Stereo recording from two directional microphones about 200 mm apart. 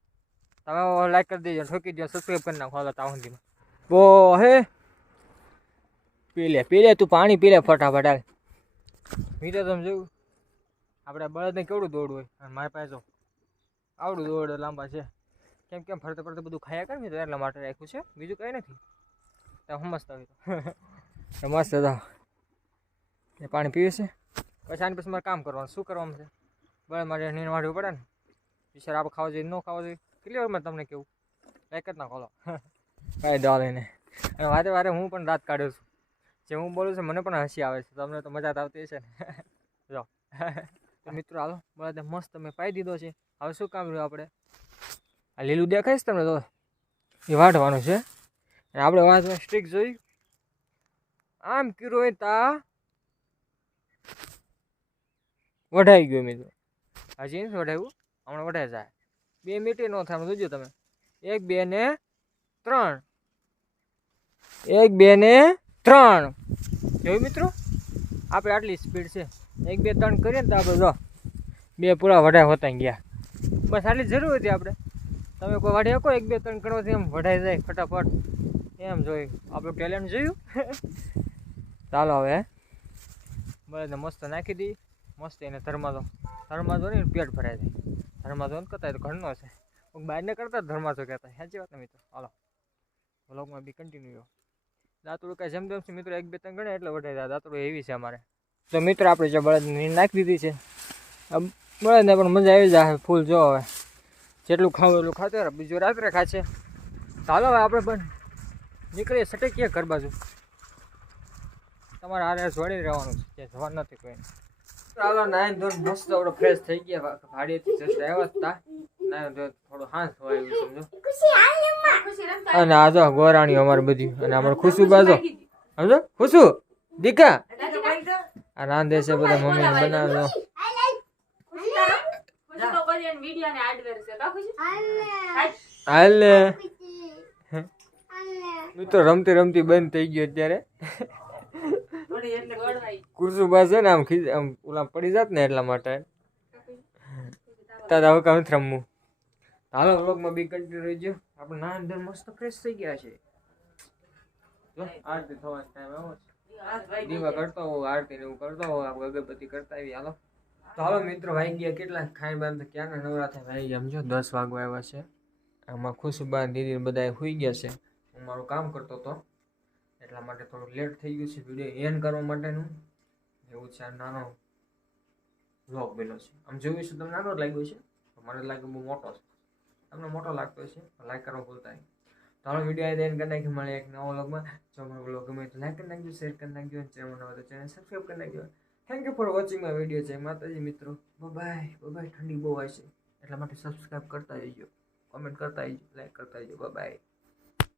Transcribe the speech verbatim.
તમે લાઈક કરી દેજો, ઠોકી દો, સબસ્ક્રાઈબ કરી નાખો. હાલો ત્યાં સુધીમાં બો હે પી લે પી લે તું પાણી પી લે ફટાફટ. હાલ મીટર તમે જોયું આપણે બળદને કેવડું દોડવું હોય, અને મારી પાસે જો આવડું દોડ લાંબા છે. કેમ કેમ ફરતે ફરતે બધું ખાયા કરે મિત્રો, એટલા માટે રાખ્યું છે, બીજું કંઈ નથી. ત્યાં સમજતા હોય તો મસ્ત હતા. એ પાણી પીવે છે. પછી આની પછી મારે કામ કરવાનું. શું કરવાનું છે? બળદ માટે નીણ વાળવું પડે ને. વિચાર આપણે ખાવા જોઈએ, ન ખાવા જોઈએ. કેટલી વારમાં તમને કેવું લાઈક જ ના ખોલો ભાઈ દવા લઈને. અને વારે વારે હું પણ દાંત કાઢું છું. જે હું બોલું છું મને પણ હસી આવે છે. તમને તો મજા આવતી હશે ને. જો તો મિત્રો હાલો બળદને મસ્ત મેં પાઈ દીધો છે. હવે શું કામ રહ્યું આપણે? આ લીલું દેખાઈશ તમને તો એ વાઢવાનું છે. અને આપણે વાંચવા સ્ટ્રીક જોઈ આમ કર્યું હોય તા વઢાઈ ગયું મિત્રો. હજી નથી વઢાવ્યું, હમણાં વઢાઈ જાય. બે મિનિટ ન થાય જોજો તમે. એક બે ને ત્રણ, એક બે ને ત્રણ. જોયું મિત્રો આપણે આટલી સ્પીડ છે. એક બે ત્રણ કરીએ ને તો આપણે જો બે પૂરા વઢાઈ હોતા ગયા. બસ આટલી જરૂર હતી આપણે. તમે કોઈ વાઢી શકો એક બે ત્રણ કરવાથી એમ વઢાઈ જાય ફટાફટ. એમ જોયું આપણું ટેલેન્ટ જોયું. ચાલો હવે બળદને મસ્ત નાખી દઈ. મસ્ત એને ધર્માદો ધર્માદો ને પેટ ભરાઈ જાય. ધર્માદો કરતા તો ઘરનો છે, બહારને કરતા ધર્માદો કહેતા. સાચી વાત ને મિત્રો. હાલો વ્લોગમાં બી કન્ટિન્યુ. દાંતડું કાંઈ જેમ તેમ છે મિત્રો. એક બે ત્રણ ગણે એટલે વઢાઈ જાય. દાંતડું એવી છે અમારે. તો મિત્રો આપણે જે બળદને નીણ નાખી દીધી છે. બળદને પણ મજા આવી જાય ફૂલ. જો હવે જેટલું ખાવું એટલું ખાતે, બીજું રાત્રે ખાશે. ચાલો હવે આપણે પણ નીકળીએ સટકીએ ઘર બાજુ. તમારે આરે જોડી રહેવાનું છે, જવાનું નથી કોઈ. ચાલો નાઈન ધોન મસ્ત આપણે ફ્રેશ થઈ ગયા. ભાડીએથી જસ્ટ આવ્યા હતા. નાઈન ધોન થોડું હાંસ હોય એવું સમજો. અને આ જો ગોરાણી અમારે બધી. અને અમારે ખુશુ બાજુ સમજો. ખુશુ દીકા આ રાંધે છે બધા મમ્મીને બનાવજો. હાલે મિત્રો રમતી રમતી બંધ થઈ ગયો અત્યારે. કુરસુ બા છે ને આમ ખીજ આમ ઓલા પડી જાત ને એટલા માટે તાર હવે કામ રમવું. હાલો વ્લોગમાં બી કન્ટિન્યુ રહેજો. આપણે ના અંદર મસ્ત ફ્રેશ થઈ ગયા છે. જો આરતી થવાનો ટાઈમ આવ્યો છે. દીવા કરતો હોવ, આરતી ને એવું કરતો હોવ, આપણે અગરબત્તી કરતા આવી. હાલો તો હાલો મિત્રો વાગી ગયા કેટલા ખાઈ બાંધ ક્યાંના નવરા થાય ભાઈ. સમજો દસ વાગવા આવ્યા છે. આમાં ખુશબા દીદી બધા સુઈ ગયા છે. હું મારું કામ કરતો હતો એટલા માટે થોડું લેટ થઈ ગયું છે વિડીયો એન્ડ કરવા માટેનું. એવું છે આ નાનો વ્લોગ બન્યો છે. આમ જોયું છે તમને નાનો લાગ્યો છે, મને લાગે બહુ મોટો છે. તમને મોટો લાગતો છે લાઈક કરવા ભૂલતા નહીં. તો હાલો વિડીયો આ એન્ડ કરી નાખી. મળે એક નવો વ્લોગમાં. જો મારો વ્લોગ ગમે તો લાઈક કરી નાખજો, શેર કરી નાખજો, ચેનલ નવા તો ચેનલ સબસ્ક્રાઈબ કરી નાખજો. Thank you for watching my video. જય માતાજી મિત્રો. Bye bye. ઠંડી બહુ હોય છે એટલા માટે સબસ્ક્રાઈબ કરતા જજો, કમેન્ટ કરતા જજો, લાઈક કરતા જજો. બાય.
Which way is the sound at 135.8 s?
Centre (ahead or behind).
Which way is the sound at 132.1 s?
5° left (ahead or behind).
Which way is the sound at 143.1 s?
10° right (ahead or behind).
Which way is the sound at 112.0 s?
Centre (ahead or behind).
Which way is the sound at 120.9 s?
25° left (ahead or behind).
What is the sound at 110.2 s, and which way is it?
Speech, 15° left (ahead or behind).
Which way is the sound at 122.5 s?
5° right (ahead or behind).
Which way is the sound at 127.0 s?
Centre (ahead or behind).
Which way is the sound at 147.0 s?
10° left (ahead or behind).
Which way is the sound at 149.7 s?
15° left (ahead or behind).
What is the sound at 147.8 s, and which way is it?
Speech, centre (ahead or behind).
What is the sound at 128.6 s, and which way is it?
A man's voice, 5° left (ahead or behind).